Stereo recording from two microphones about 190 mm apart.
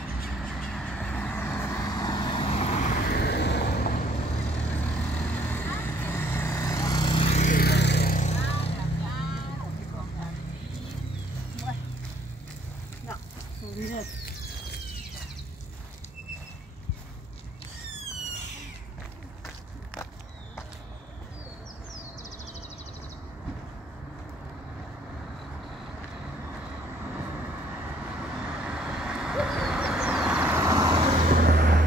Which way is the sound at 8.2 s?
35° left (ahead or behind).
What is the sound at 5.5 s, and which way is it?
Vehicle, 10° left (ahead or behind).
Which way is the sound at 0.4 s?
Centre (ahead or behind).